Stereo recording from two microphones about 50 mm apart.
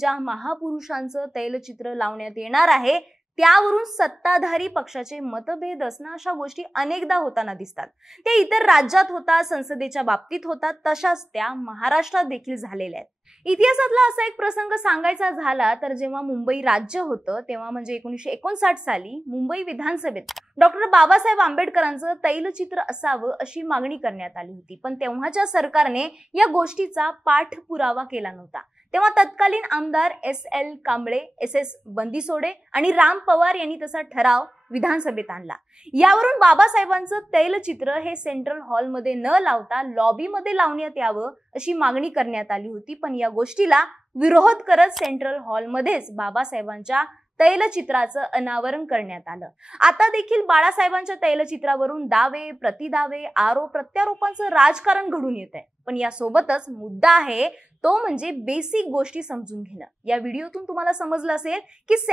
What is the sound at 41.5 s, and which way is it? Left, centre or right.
A woman's voice, centre.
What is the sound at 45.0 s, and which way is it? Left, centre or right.
A woman's voice, centre.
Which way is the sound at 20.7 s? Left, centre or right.
Centre.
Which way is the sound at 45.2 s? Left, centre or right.
Centre.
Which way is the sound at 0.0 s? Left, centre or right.
Centre.